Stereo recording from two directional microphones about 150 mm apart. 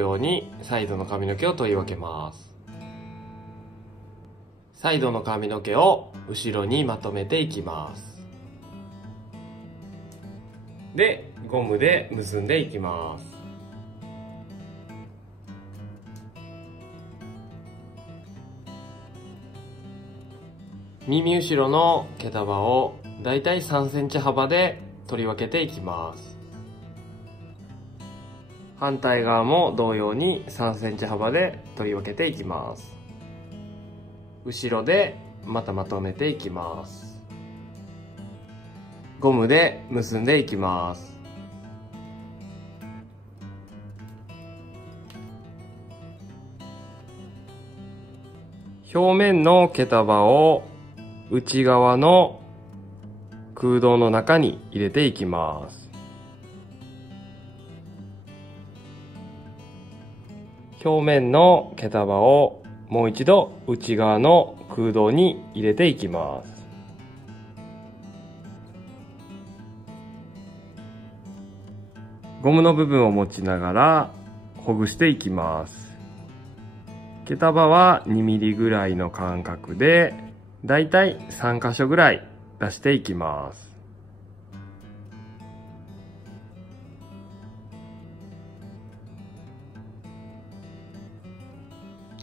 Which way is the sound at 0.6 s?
30° right (ahead or behind).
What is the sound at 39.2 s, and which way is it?
Speech, 20° left (ahead or behind).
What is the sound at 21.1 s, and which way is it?
Speech, 30° left (ahead or behind).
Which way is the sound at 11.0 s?
50° right (ahead or behind).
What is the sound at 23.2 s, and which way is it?
Speech, 30° left (ahead or behind).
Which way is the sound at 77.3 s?
10° right (ahead or behind).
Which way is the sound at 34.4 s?
20° left (ahead or behind).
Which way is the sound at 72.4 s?
10° right (ahead or behind).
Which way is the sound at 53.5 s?
10° right (ahead or behind).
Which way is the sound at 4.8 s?
30° right (ahead or behind).